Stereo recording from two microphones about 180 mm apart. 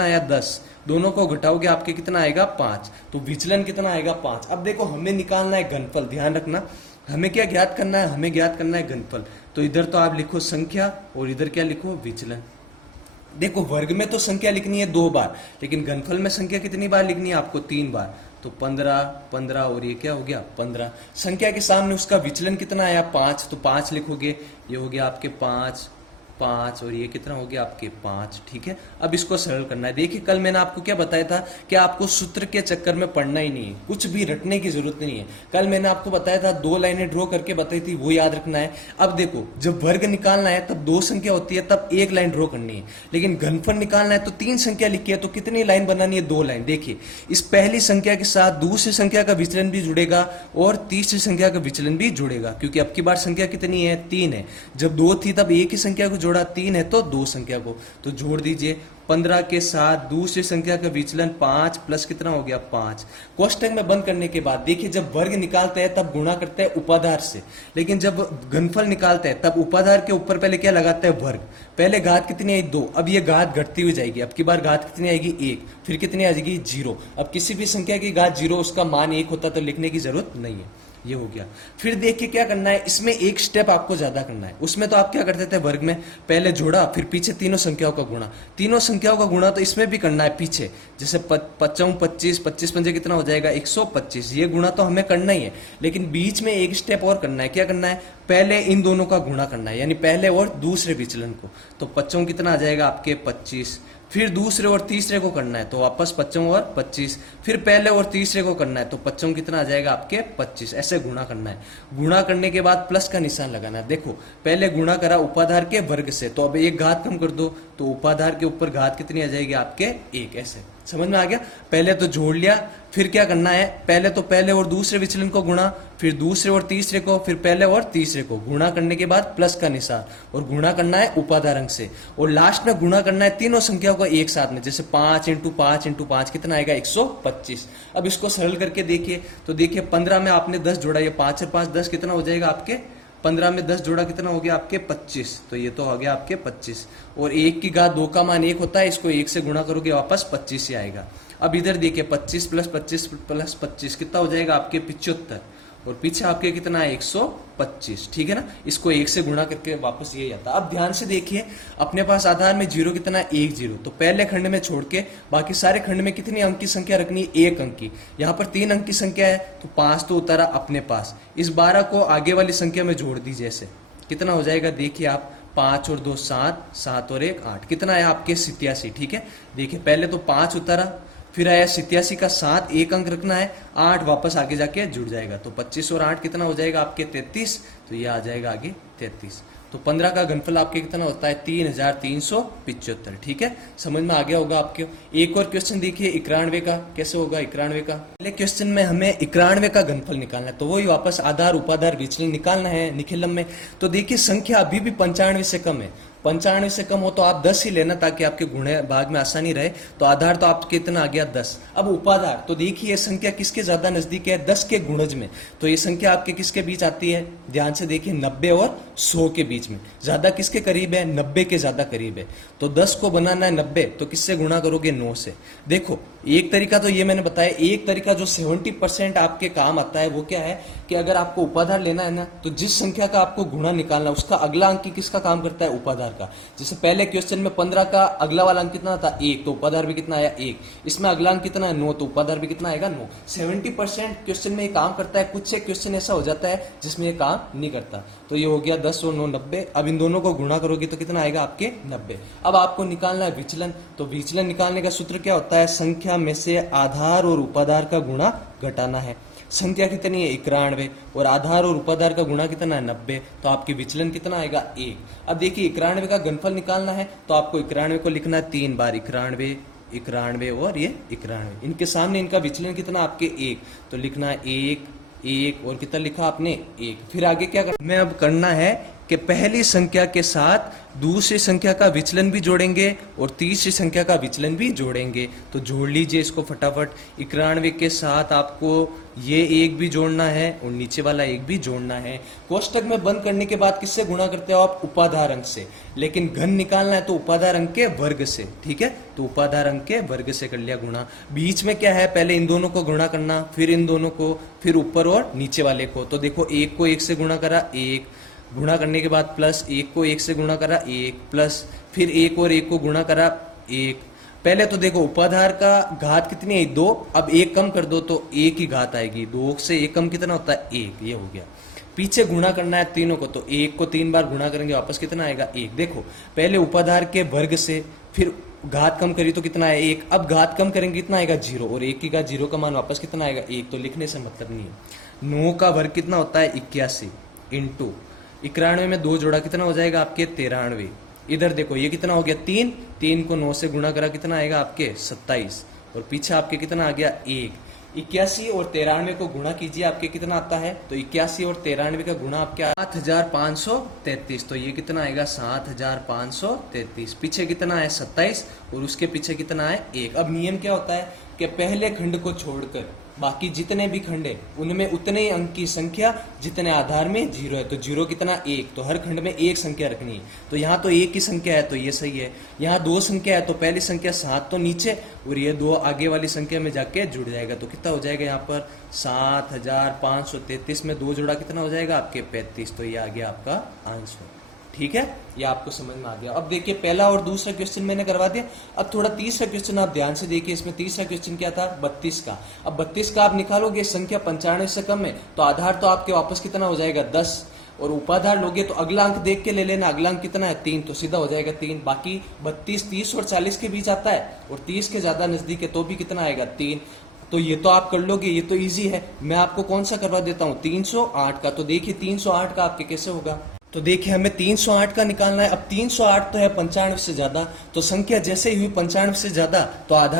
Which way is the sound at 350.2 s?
40° left (ahead or behind).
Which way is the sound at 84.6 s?
60° left (ahead or behind).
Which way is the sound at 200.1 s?
40° left (ahead or behind).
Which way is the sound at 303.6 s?
50° left (ahead or behind).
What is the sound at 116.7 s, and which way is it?
A man's voice, 60° left (ahead or behind).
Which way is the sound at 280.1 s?
65° left (ahead or behind).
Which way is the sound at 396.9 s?
35° left (ahead or behind).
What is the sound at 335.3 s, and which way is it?
A man's voice, 60° left (ahead or behind).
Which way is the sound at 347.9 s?
35° left (ahead or behind).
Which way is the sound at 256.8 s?
35° left (ahead or behind).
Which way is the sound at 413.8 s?
45° left (ahead or behind).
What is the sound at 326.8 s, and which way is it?
A man's voice, 45° left (ahead or behind).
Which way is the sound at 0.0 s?
65° left (ahead or behind).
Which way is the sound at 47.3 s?
60° left (ahead or behind).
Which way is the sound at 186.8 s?
55° left (ahead or behind).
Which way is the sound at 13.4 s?
40° left (ahead or behind).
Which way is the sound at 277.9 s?
60° left (ahead or behind).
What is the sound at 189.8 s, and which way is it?
A man's voice, 55° left (ahead or behind).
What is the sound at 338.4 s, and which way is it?
A man's voice, 50° left (ahead or behind).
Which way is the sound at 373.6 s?
50° left (ahead or behind).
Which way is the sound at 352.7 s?
65° left (ahead or behind).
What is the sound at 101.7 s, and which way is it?
A man's voice, 65° left (ahead or behind).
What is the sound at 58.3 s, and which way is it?
Speech, 60° left (ahead or behind).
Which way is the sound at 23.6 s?
60° left (ahead or behind).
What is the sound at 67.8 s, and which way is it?
Speech, 65° left (ahead or behind).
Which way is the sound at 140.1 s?
60° left (ahead or behind).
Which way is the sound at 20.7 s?
45° left (ahead or behind).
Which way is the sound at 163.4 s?
55° left (ahead or behind).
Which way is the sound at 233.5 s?
30° left (ahead or behind).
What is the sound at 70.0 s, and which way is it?
A man's voice, 65° left (ahead or behind).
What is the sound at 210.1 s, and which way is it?
Speech, 55° left (ahead or behind).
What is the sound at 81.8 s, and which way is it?
A man's voice, 50° left (ahead or behind).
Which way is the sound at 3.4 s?
40° left (ahead or behind).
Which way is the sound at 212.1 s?
35° left (ahead or behind).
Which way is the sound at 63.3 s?
50° left (ahead or behind).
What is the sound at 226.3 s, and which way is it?
A man's voice, 50° left (ahead or behind).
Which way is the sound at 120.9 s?
50° left (ahead or behind).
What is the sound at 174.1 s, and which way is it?
Speech, 60° left (ahead or behind).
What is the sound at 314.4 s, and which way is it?
A man's voice, 50° left (ahead or behind).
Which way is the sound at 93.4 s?
65° left (ahead or behind).